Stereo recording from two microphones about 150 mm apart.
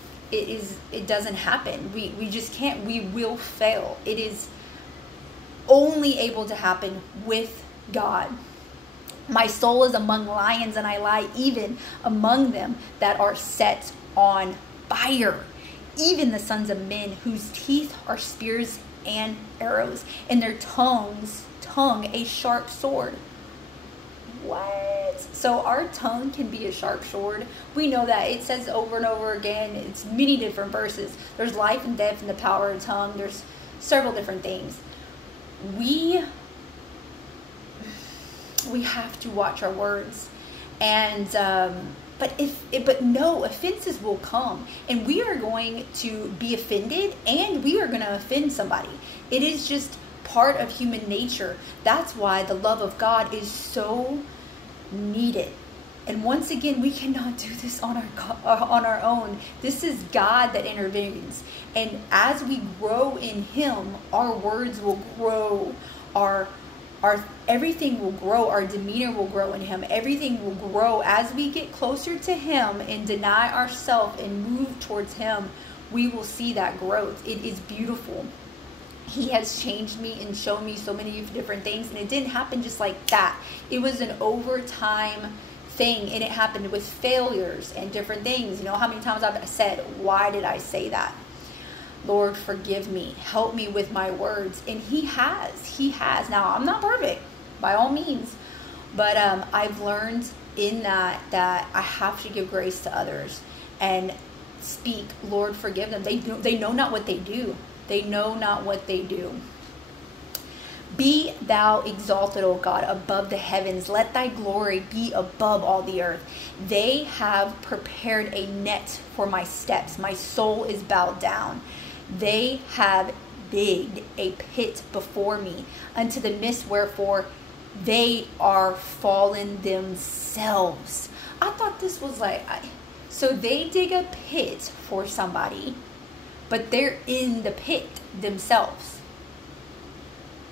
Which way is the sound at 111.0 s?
20° right (ahead or behind).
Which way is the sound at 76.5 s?
25° right (ahead or behind).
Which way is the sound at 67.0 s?
20° right (ahead or behind).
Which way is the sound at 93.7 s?
20° right (ahead or behind).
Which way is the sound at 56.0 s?
20° right (ahead or behind).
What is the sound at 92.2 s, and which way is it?
A woman's voice, 20° right (ahead or behind).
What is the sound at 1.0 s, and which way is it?
A woman's voice, 20° right (ahead or behind).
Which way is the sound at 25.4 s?
20° right (ahead or behind).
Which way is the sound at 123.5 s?
15° right (ahead or behind).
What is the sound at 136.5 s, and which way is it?
A woman's voice, 15° right (ahead or behind).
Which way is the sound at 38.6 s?
25° right (ahead or behind).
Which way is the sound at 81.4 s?
20° right (ahead or behind).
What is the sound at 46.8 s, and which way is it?
A woman's voice, 20° right (ahead or behind).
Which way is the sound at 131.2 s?
20° right (ahead or behind).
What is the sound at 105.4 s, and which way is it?
A woman's voice, 20° right (ahead or behind).